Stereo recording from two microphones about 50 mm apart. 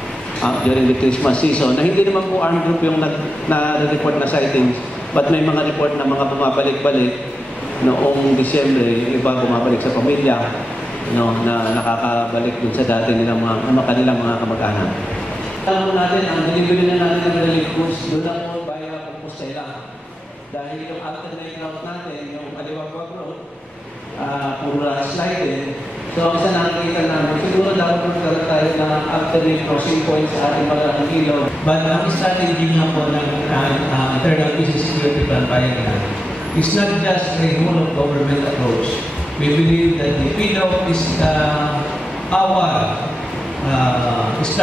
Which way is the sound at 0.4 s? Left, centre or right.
Centre.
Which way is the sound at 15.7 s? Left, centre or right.
Centre.